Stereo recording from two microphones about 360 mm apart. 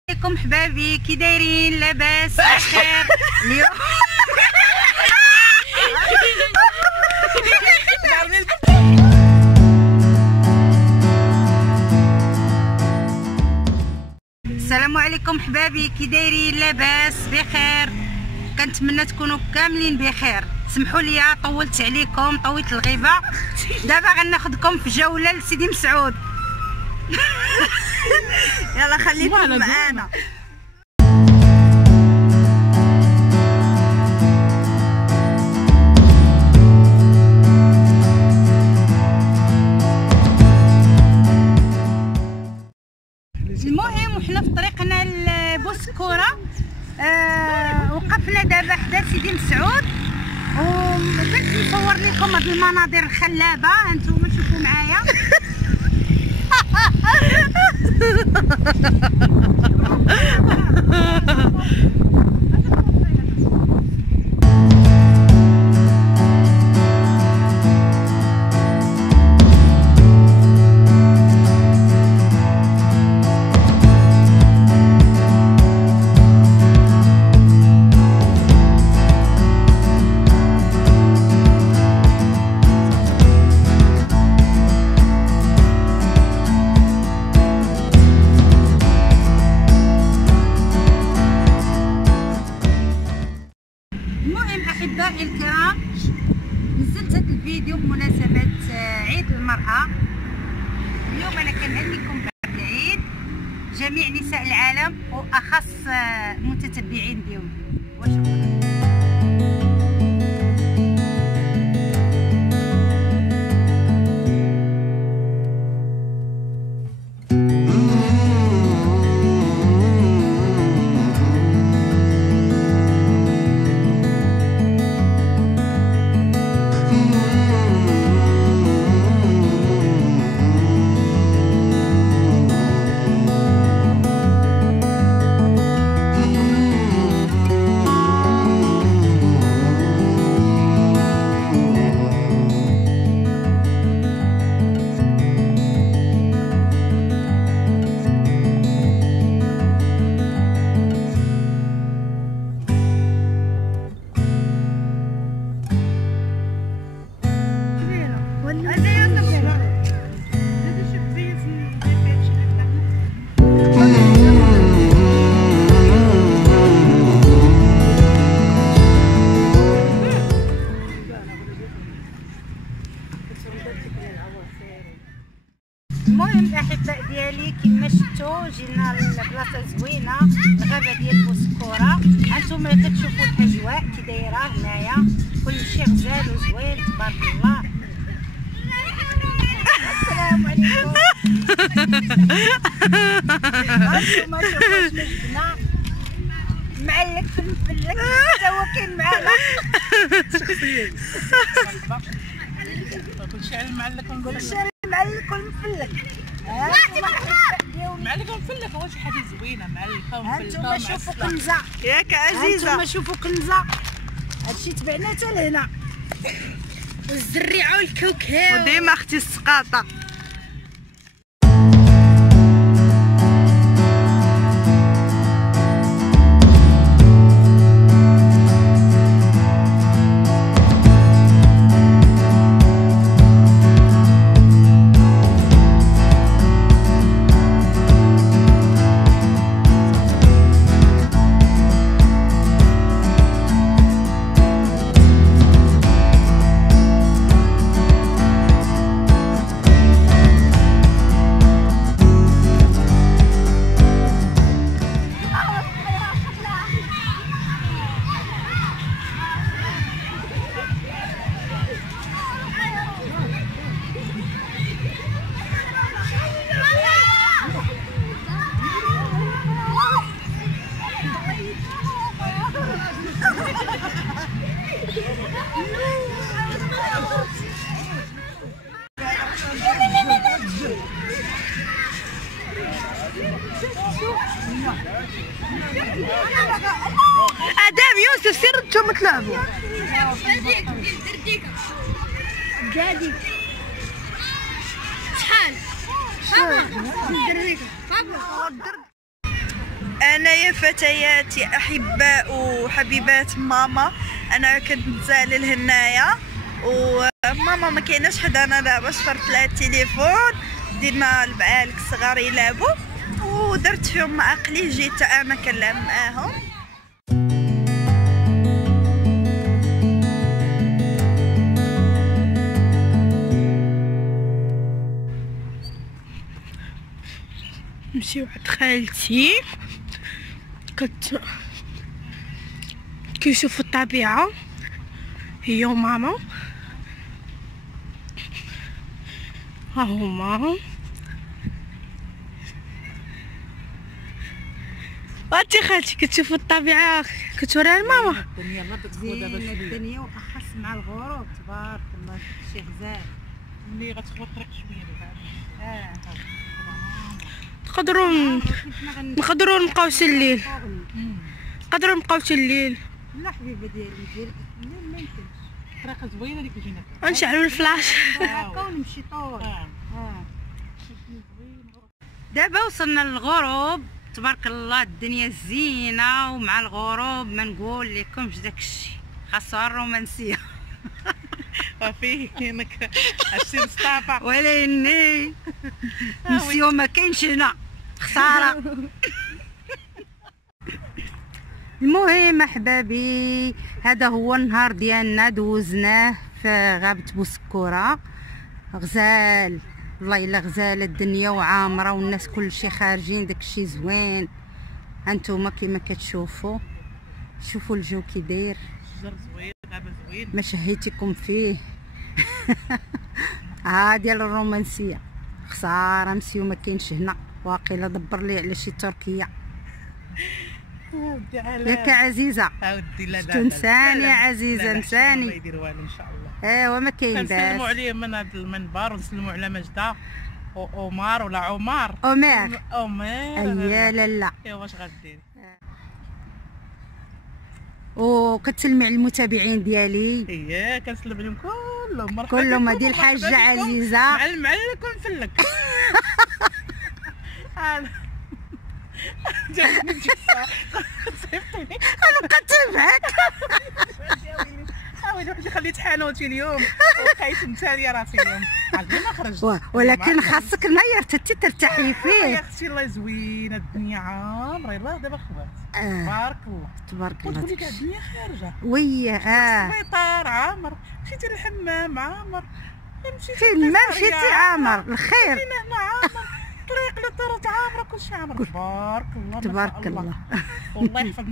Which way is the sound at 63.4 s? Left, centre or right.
Left.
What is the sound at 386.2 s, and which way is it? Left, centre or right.
Speech, centre.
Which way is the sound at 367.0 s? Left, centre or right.
Centre.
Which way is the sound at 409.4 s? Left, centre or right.
Centre.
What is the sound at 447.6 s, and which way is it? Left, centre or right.
Speech, centre.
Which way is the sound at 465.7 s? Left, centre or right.
Centre.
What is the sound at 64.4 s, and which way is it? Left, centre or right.
Music, centre.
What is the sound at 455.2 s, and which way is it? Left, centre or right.
Speech, centre.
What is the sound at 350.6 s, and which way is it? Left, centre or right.
Speech, centre.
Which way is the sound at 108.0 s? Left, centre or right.
Centre.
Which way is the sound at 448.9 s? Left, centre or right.
Centre.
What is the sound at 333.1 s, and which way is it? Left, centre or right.
Speech, centre.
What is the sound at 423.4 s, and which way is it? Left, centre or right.
Speech, centre.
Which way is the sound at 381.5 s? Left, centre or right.
Centre.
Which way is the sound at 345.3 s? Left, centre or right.
Centre.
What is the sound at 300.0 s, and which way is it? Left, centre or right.
Speech, centre.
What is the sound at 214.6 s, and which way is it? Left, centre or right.
Speech, centre.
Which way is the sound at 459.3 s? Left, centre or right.
Centre.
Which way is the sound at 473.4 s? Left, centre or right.
Centre.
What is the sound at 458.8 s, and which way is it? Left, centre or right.
Speech, centre.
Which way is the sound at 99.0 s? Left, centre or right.
Centre.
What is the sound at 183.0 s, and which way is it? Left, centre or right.
Vehicle, centre.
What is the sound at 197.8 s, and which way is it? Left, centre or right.
Speech, centre.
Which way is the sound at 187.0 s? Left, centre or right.
Centre.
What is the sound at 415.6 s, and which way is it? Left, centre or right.
Speech, centre.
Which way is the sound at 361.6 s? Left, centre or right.
Centre.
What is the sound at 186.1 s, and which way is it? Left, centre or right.
Speech, centre.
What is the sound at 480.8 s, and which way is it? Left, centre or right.
Speech, centre.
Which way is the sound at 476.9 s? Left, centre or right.
Centre.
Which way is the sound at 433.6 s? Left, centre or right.
Centre.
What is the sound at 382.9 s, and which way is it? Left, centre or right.
Speech, centre.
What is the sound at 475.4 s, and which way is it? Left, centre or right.
Speech, centre.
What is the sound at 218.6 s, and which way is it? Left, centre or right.
Speech, centre.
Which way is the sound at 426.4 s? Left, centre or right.
Centre.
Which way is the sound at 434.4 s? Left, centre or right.
Centre.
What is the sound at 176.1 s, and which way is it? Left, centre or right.
Music, centre.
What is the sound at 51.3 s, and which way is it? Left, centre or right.
Speech, right.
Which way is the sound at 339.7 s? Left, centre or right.
Centre.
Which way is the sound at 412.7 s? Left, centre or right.
Centre.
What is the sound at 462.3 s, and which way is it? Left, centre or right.
Speech, centre.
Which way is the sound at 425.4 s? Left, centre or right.
Left.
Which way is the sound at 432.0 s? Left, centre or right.
Centre.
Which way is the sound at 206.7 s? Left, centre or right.
Right.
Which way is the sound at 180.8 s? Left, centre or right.
Centre.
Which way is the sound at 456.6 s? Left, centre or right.
Centre.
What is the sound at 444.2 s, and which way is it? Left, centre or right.
Speech, centre.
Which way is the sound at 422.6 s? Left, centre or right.
Left.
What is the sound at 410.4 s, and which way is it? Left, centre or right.
Speech, centre.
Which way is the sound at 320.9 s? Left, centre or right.
Centre.